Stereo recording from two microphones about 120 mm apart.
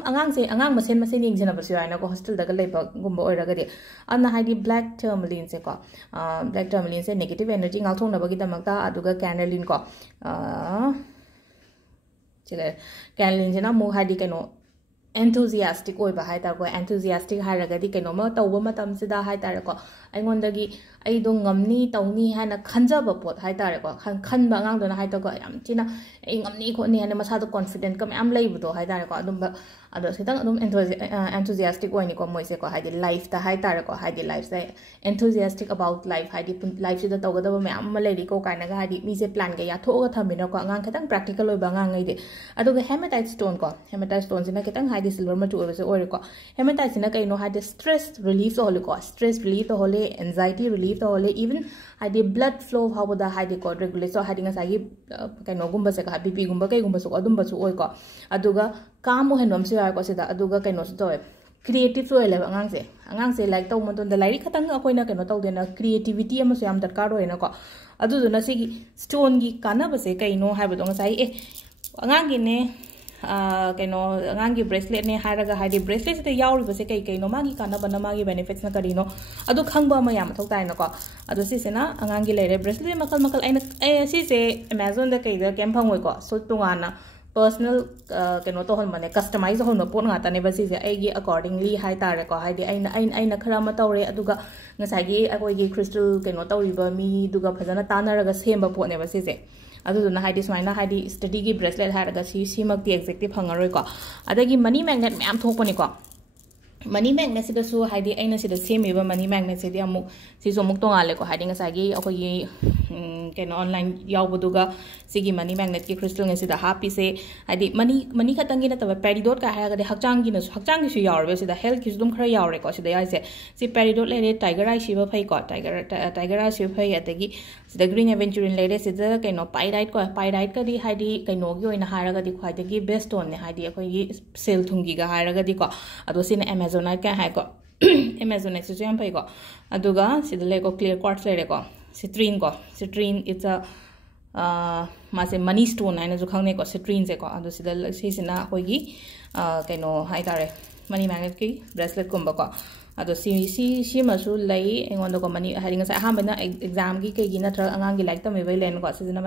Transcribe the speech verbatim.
angang se angang masen masen ning jena basu aina ko hostel daga leiba gumba oiraga de anna haidi black tourmaline se ko black tourmaline se negative energy ngal thong na bagi damakta aduga canelin ko chile canelin jena mu haidi keno enthusiastic oi ba haita ko enthusiastic haraga di keno ma tawba matam sida haita ko aingondagi ai do ngamni tawni hana khanjaba pot haita ko khan ba ngang do na haita ko yam china ai ngamni ko ni hana masa do confident kam am lei bu do haita ko adum ba ado sitang adum enthusiastic oi ni ko moi se ko haidi life ta haita ko haidi life sai enthusiastic about life haidi life sida tawga da ma am lei ri ko kaina ga haidi mi se plan ga ya tho ga thamina ko ngang khatang practical oi ba ngang ngai de ado ga hematite stone ko hematite stone sina kitang haidi silver ma tu oi se oi ko hematite sina kai no haidi stress relief to hole ko stress relief to hole anxiety relief to hole even haidi blood flow how da haidi ko regulate so haidi nga sagi kai no gumba se ka bp gumba kai gumba so adum ba su oi ko aduga kamu henom se ko se da aduga kai no su to creative so ele angang se angang se like to mon don da lai khatang akoi na kai no to de na creativity am so yam darkar oi na ko adu do na se gi stone gi kana ba se kai no ha ba dong sai e angang gi ne kai no angang gi bracelet ne haraga haidi bracelet se yaw ba se kai kai no ma gi kana ba na ma gi benefits na kari no adu khangba ma yam thok tai na ko adu si se na angang gi lere bracelet makal makal ai na ai si se amazon da kai da kem phangoi ko so tunga na personal keno to hon mane customize hon pon nga tane basi se ai gi accordingly hai tare ko hai de ai ai ai na khara ma tawre aduga ngasai gi akoi gi crystal keno tawriba mi duga phajana tanaraga semba pone basi se adu na hai de smaina hai de study gi bracelet ha raga si simak ti exactly phangaroi ko adagi money magnet myam thokpani ko money magnet se da su hai de aina se da semi ba money magnet se de amu si so muk to ngale ko hai de ngasai gi akoi gi keno online yaw buduga sigi money magnet ki crystal nge sida happy se adi money money khatangi na taba peridot ka ha ga de hakchang gi na hakchang gi su yaw re se da health ki dum khara yaw re ko sida ya se si peridot le re tiger eye shiba phai ko tiger tiger eye shiba phai atagi sida green aventurine le re sida keno pyrite ko pyrite ka di haidi keno gi oina ha ra ga di khwai de gi best stone ne haidi akoi gi sel thungi ga ha ra ga di ko ado sin amazonite ka ha ko amazonite se yam phai ko aduga sida le ko clear quartz le re ko citrine ko citrine it's a uh mase money stone aina ju khangne ko citrine se ko adu sida si sina hoi gi uh kaino hai tare money magnet ki bracelet kumba ko adu si si si ma su lai engon ko money haringa sa ha bana exam gi kai gi na tra angang gi like ta me vai len ko sina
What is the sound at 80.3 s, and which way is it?
Speech, 25° right (ahead or behind).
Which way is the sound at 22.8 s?
30° right (ahead or behind).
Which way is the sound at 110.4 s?
45° right (ahead or behind).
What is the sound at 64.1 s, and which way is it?
Speech, 45° right (ahead or behind).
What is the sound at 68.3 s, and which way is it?
Speech, 35° right (ahead or behind).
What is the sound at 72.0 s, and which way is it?
Speech, 60° right (ahead or behind).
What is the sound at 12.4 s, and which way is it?
A woman's voice, 35° right (ahead or behind).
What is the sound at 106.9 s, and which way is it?
A woman's voice, 60° right (ahead or behind).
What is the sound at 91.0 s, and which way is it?
A woman's voice, 35° right (ahead or behind).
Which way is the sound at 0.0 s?
30° right (ahead or behind).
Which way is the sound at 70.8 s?
40° right (ahead or behind).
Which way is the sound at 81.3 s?
45° right (ahead or behind).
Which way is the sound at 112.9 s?
60° right (ahead or behind).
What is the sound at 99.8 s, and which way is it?
A woman's voice, 30° right (ahead or behind).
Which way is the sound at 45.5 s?
35° right (ahead or behind).